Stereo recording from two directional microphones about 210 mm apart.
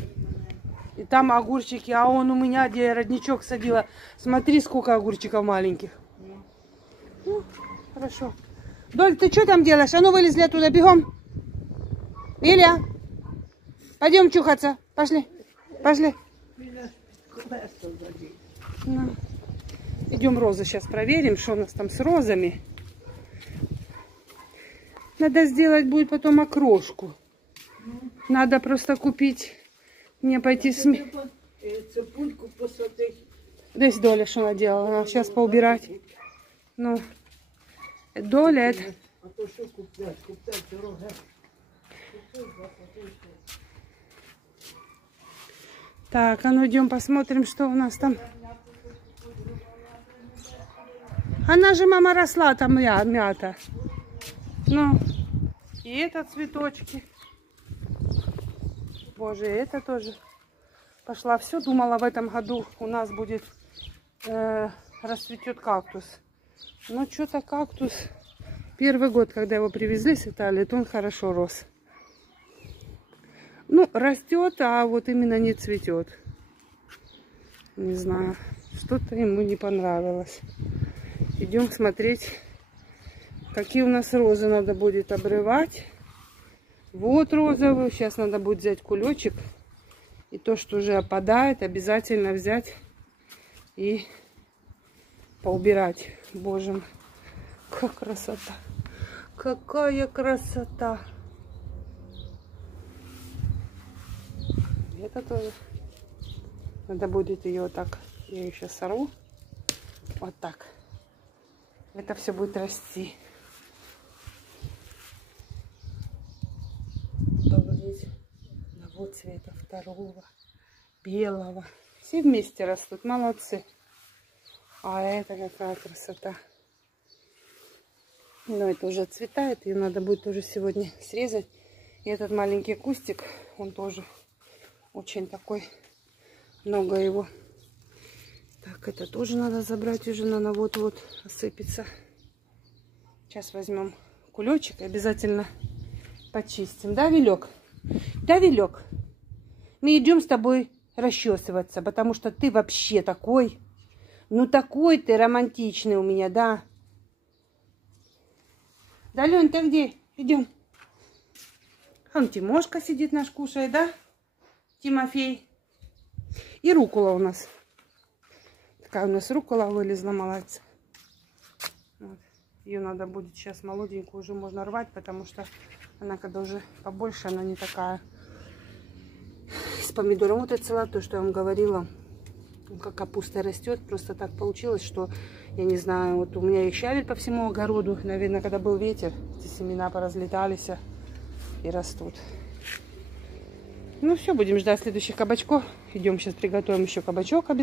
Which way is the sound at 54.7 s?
5° right (ahead or behind).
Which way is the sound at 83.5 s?
10° right (ahead or behind).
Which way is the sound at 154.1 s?
10° right (ahead or behind).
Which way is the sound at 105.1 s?
Centre (ahead or behind).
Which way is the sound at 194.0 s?
5° right (ahead or behind).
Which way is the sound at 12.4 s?
20° right (ahead or behind).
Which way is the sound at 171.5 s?
10° right (ahead or behind).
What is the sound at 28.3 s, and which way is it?
Speech, 5° right (ahead or behind).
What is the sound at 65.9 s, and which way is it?
Speech, centre (ahead or behind).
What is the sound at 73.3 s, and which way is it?
Speech, 10° right (ahead or behind).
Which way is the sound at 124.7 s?
10° right (ahead or behind).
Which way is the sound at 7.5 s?
15° right (ahead or behind).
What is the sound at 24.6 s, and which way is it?
Speech, 10° right (ahead or behind).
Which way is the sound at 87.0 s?
5° right (ahead or behind).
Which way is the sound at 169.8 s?
15° right (ahead or behind).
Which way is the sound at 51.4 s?
15° right (ahead or behind).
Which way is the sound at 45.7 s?
25° right (ahead or behind).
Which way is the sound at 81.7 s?
15° right (ahead or behind).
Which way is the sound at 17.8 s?
20° right (ahead or behind).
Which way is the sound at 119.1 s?
5° right (ahead or behind).